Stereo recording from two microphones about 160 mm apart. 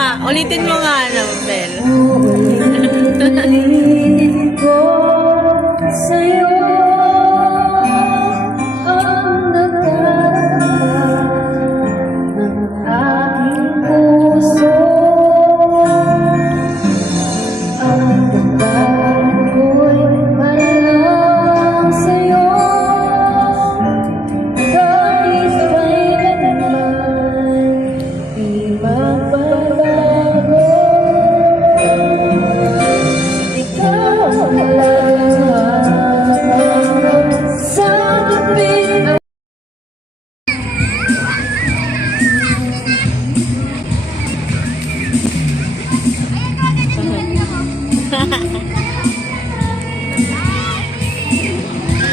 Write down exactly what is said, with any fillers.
Ah, ulitin mo nga, ano, Bel. Ha ha ha.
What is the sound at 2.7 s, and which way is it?
Music, centre (ahead or behind).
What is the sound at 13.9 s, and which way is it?
Music, 10° right (ahead or behind).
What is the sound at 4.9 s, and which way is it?
Music, 35° right (ahead or behind).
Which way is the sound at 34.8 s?
35° right (ahead or behind).